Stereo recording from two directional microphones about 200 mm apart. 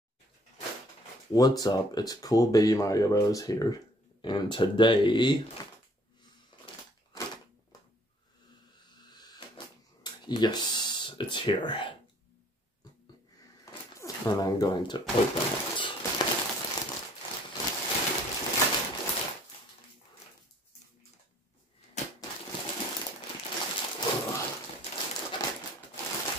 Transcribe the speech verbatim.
What's up? It's Cool Baby Mario Bros here, and today, yes, it's here, and I'm going to open it.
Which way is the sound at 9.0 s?
20° left (ahead or behind).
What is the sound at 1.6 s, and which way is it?
Speech, 20° left (ahead or behind).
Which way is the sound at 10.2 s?
20° left (ahead or behind).